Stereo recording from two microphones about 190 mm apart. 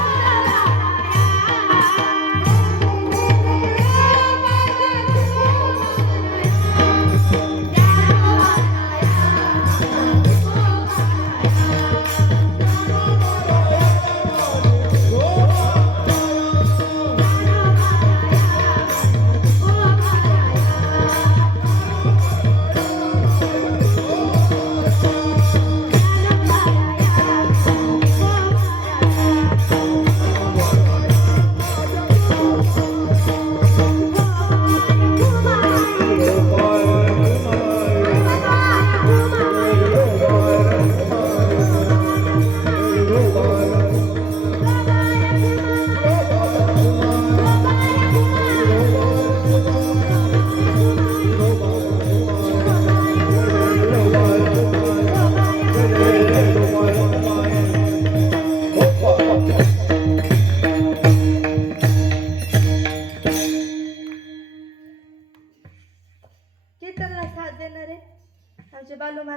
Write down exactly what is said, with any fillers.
कीर्तनला साथ देणारे आमचे बालू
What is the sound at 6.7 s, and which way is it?
Music, 40° left (ahead or behind).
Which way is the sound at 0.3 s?
35° left (ahead or behind).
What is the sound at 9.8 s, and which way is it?
Music, 35° left (ahead or behind).